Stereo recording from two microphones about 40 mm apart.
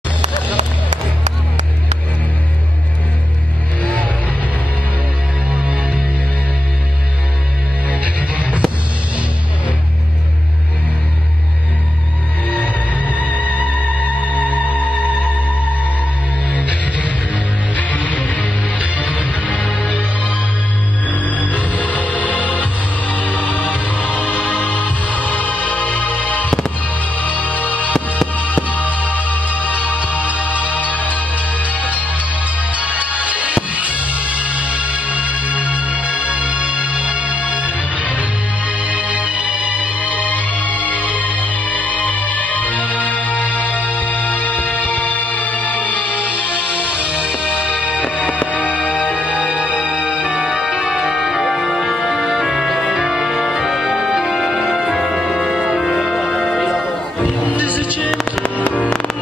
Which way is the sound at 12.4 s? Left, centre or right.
Left.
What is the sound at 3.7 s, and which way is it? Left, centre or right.
Music, left.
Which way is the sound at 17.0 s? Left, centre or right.
Left.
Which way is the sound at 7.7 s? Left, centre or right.
Right.